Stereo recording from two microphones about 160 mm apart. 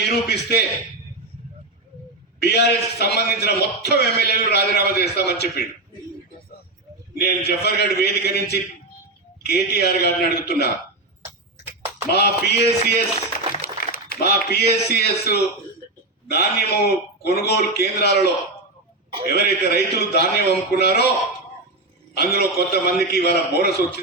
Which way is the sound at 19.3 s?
85° left.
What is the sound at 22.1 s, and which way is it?
A man's voice, 90° left.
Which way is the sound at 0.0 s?
90° left.